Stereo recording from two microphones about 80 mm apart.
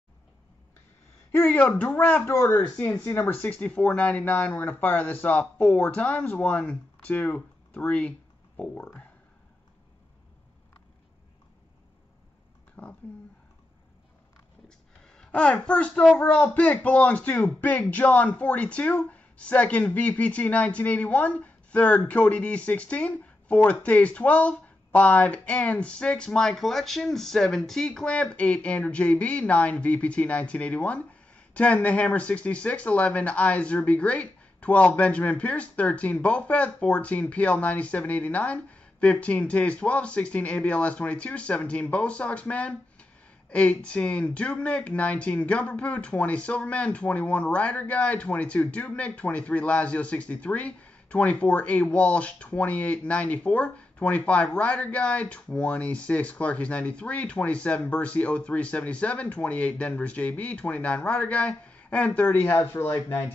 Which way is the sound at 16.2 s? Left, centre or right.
Centre.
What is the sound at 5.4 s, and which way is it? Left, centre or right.
Speech, centre.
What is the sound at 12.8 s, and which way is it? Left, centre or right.
Speech, centre.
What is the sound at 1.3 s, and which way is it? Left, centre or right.
Speech, left.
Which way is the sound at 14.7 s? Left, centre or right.
Centre.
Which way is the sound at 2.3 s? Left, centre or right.
Left.